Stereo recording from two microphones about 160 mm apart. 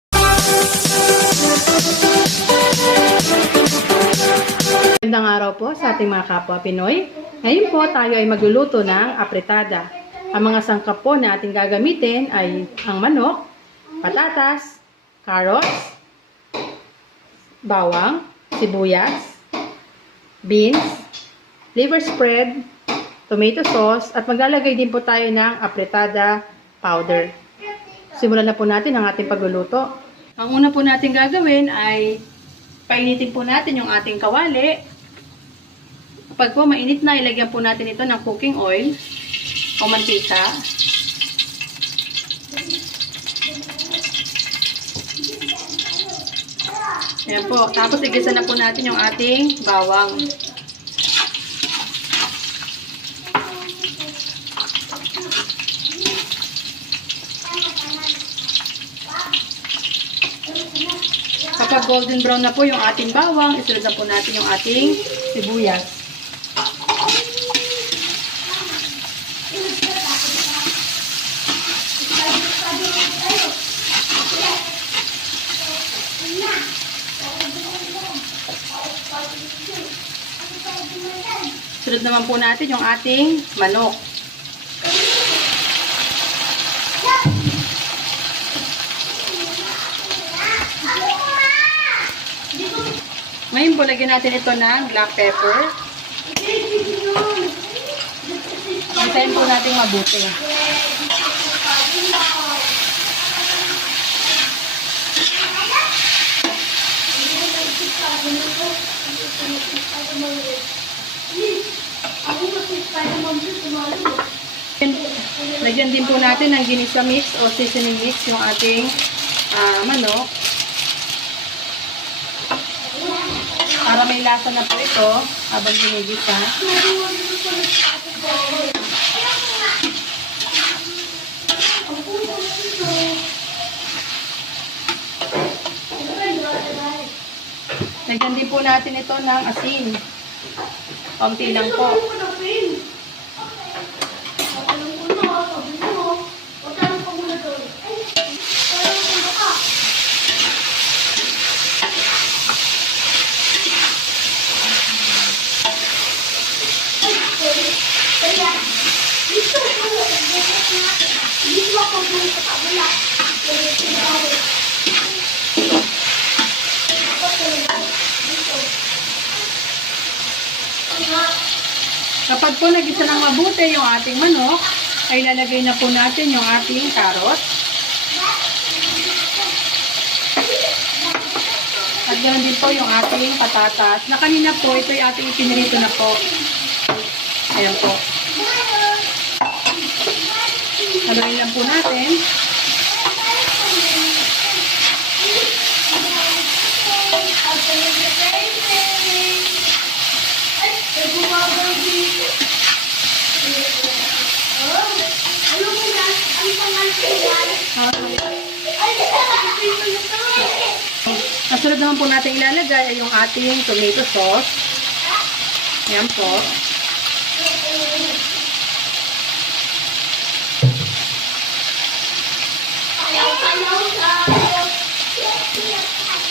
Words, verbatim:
Magandang araw po sa ating mga kapwa Pinoy. Ngayon po tayo ay magluluto ng apretada. Ang mga sangkap po na ating gagamitin ay ang manok, patatas, carrots, bawang, sibuyas, beans, liver spread, tomato sauce, at maglalagay din po tayo ng apretada powder. Simulan na po natin ang ating pagluluto. Ang una po natin gagawin ay painitin po natin yung ating kawali. Kapag po mainit na, ilagyan po natin ito ng cooking oil o mantika. Ayan po. Tapos igisa na po natin yung ating bawang. Kapag golden brown na po yung ating bawang, isunod na po natin yung ating sibuyas. Sunod naman po natin yung ating manok. Ngayon po, lagyan natin ito ng black pepper. Gisahin po natin mabuti. Lagyan din po natin ng ginisa mix o seasoning mix yung ating uh, manok. Para may lasa na po ito habang ginigisa. Lagyan din po natin ito ng asin. Kaunti lang po. Kapag po nagisa ng mabuti yung ating manok, ay lalagay na po natin yung ating carrots. At ganoon din po yung ating patatas. Na kanina po, ito yung ating pinirito na po. Ayan po. Haluin lang po natin. Kasunod naman po natin ilalagay ay yung ating tomato sauce. Ayan po.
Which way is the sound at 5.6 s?
35° left (ahead or behind).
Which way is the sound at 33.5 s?
60° left (ahead or behind).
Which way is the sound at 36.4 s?
70° left (ahead or behind).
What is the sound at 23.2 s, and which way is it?
Speech, 15° left (ahead or behind).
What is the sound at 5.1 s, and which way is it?
Speech, 25° left (ahead or behind).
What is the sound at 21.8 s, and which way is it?
Speech, 25° left (ahead or behind).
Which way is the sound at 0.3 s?
Centre (ahead or behind).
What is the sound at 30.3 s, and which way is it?
A woman's voice, 65° left (ahead or behind).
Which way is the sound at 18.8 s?
30° left (ahead or behind).